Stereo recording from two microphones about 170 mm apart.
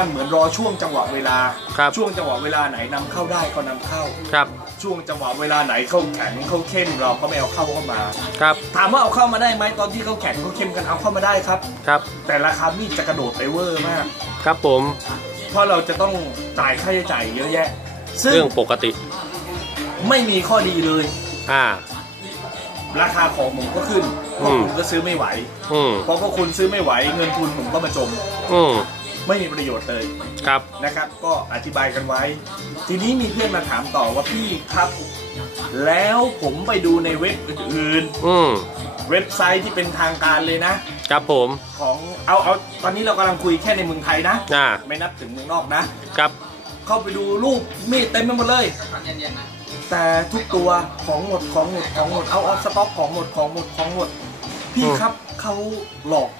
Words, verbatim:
เหมือนรอช่วงจังหวะเวลาช่วงจังหวะเวลาไหนนำเข้าได้ก็นำเข้าครับช่วงจังหวะเวลาไหนเขาแข็งเขาเข้มเราก็ไม่เอาเข้าเข้ามาครับถามว่าเอาเข้ามาได้ไหมตอนที่เขาแข็งเขาเข้มกันเอาเข้ามาได้ครับครับแต่ราคามีดจะกระโดดไปเวอร์มากครับผมเพราะเราจะต้องจ่ายค่าใช้จ่ายเยอะแยะเรื่องปกติไม่มีข้อดีเลยอ่าราคาของผมก็ขึ้นเพราะคุณก็ซื้อไม่ไหวเพราะพวกคุณซื้อไม่ไหวเงินทุนผมก็มาจมไม่มีประโยชน์เลยครับนะครับก็อธิบายกันไว้ทีนี้มีเพื่อนมาถามต่อว่าพี่ครับแล้วผมไปดูในเว็บอื่นๆเว็บไซต์ที่เป็นทางการเลยนะครับผมของเอาเอาตอนนี้เรากำลังคุยแค่ในเมืองไทยนะไม่นับถึงเมืองนอกนะครับเข้าไปดูรูปมีดเต็มไปหมดเลยแต่ทุกตัวของหมดของหมดของหมดเอาออฟสต็อกของหมดของหมดของหมดพี่ครับเขาหลอก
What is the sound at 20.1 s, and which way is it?
Speech, 15° left (ahead or behind).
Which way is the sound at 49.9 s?
15° left (ahead or behind).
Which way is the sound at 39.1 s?
15° left (ahead or behind).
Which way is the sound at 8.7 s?
15° left (ahead or behind).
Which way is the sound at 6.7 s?
15° left (ahead or behind).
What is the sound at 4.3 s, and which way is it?
Speech, 5° right (ahead or behind).